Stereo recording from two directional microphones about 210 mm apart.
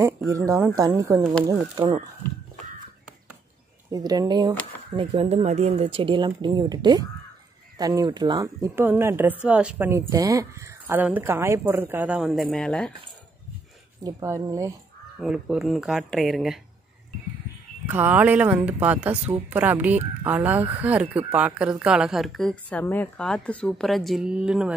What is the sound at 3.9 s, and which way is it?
Speech, 20° right (ahead or behind).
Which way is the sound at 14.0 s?
15° right (ahead or behind).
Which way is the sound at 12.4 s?
5° left (ahead or behind).